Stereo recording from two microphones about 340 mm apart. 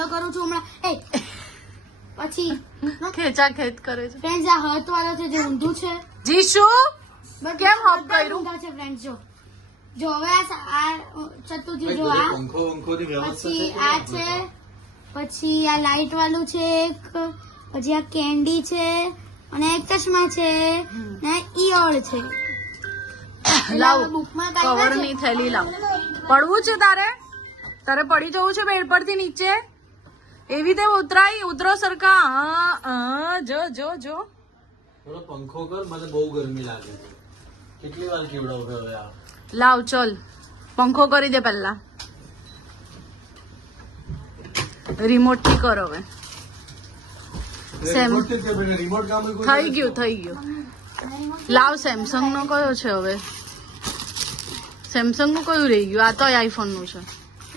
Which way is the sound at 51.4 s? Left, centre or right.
Centre.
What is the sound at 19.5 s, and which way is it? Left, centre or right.
A child's voice, centre.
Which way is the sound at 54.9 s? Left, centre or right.
Centre.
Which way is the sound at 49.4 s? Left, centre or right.
Centre.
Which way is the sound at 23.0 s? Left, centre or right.
Centre.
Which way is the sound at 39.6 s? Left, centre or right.
Centre.